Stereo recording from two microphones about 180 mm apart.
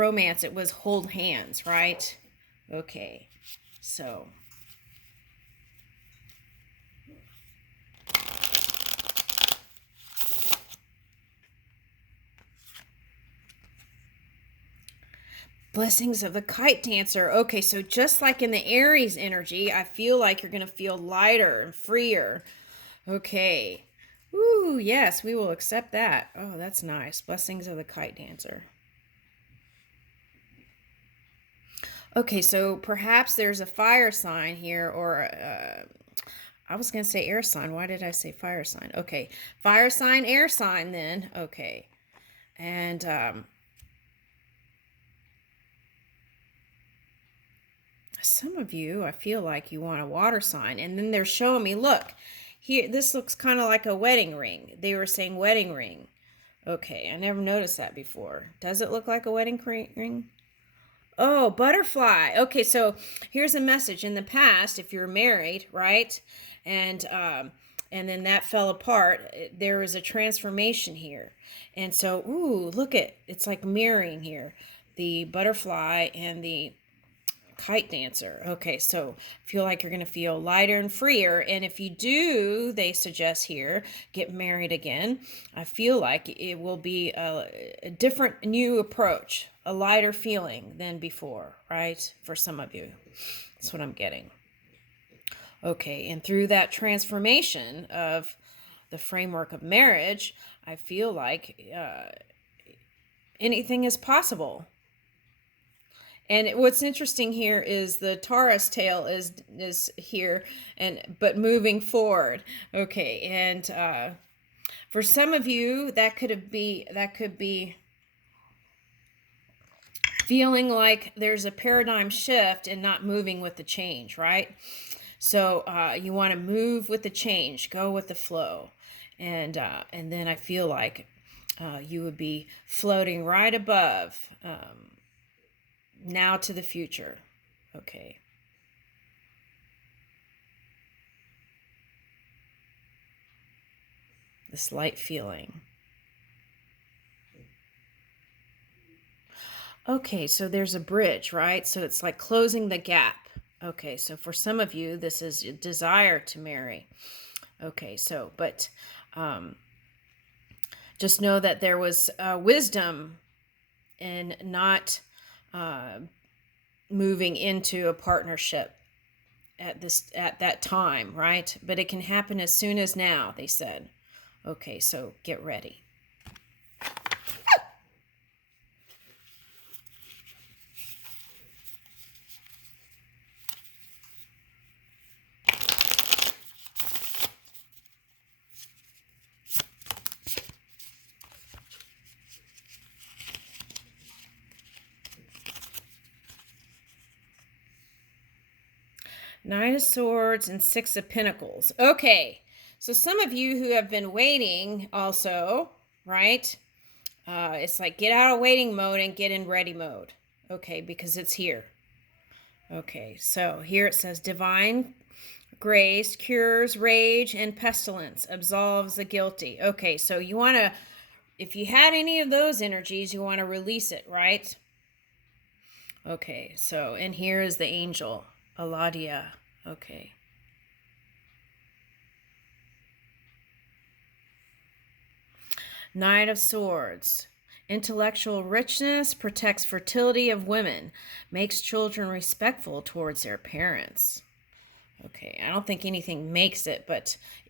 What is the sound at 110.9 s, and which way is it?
Speech, 30° right (ahead or behind).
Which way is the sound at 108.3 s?
35° right (ahead or behind).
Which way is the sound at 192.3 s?
50° right (ahead or behind).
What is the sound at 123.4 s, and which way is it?
Speech, 55° right (ahead or behind).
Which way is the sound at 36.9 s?
50° right (ahead or behind).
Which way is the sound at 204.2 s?
35° right (ahead or behind).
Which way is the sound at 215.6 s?
50° right (ahead or behind).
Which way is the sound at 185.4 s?
40° right (ahead or behind).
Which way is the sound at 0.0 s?
45° right (ahead or behind).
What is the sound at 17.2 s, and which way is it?
Speech, 35° right (ahead or behind).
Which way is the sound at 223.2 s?
40° right (ahead or behind).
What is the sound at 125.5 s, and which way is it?
Speech, 55° right (ahead or behind).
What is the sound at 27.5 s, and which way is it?
Speech, 40° right (ahead or behind).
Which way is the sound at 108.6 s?
60° right (ahead or behind).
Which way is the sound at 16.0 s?
35° right (ahead or behind).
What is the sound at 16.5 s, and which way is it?
Speech, 60° right (ahead or behind).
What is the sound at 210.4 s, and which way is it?
Speech, 35° right (ahead or behind).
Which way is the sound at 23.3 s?
65° right (ahead or behind).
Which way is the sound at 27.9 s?
60° right (ahead or behind).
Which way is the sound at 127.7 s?
50° right (ahead or behind).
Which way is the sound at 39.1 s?
60° right (ahead or behind).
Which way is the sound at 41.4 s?
35° right (ahead or behind).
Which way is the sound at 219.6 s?
50° right (ahead or behind).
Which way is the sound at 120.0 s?
55° right (ahead or behind).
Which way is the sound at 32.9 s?
40° right (ahead or behind).